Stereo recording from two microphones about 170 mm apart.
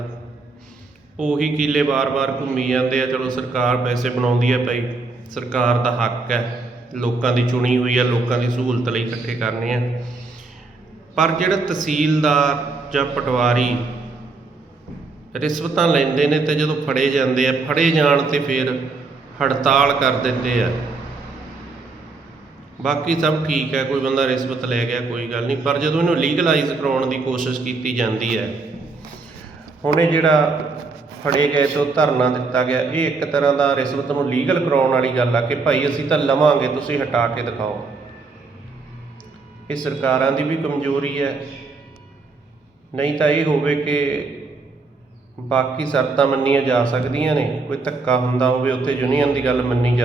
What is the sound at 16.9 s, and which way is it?
A man's voice, centre (ahead or behind).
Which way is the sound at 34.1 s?
10° left (ahead or behind).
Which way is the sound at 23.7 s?
Centre (ahead or behind).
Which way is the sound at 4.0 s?
Centre (ahead or behind).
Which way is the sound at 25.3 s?
Centre (ahead or behind).